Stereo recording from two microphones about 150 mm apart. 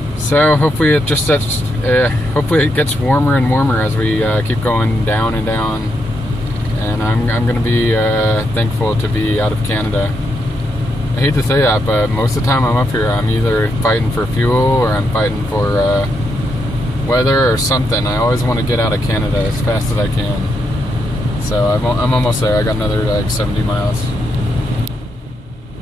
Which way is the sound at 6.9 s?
15° left (ahead or behind).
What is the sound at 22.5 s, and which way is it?
Speech, 20° left (ahead or behind).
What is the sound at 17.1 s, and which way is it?
Speech, 25° left (ahead or behind).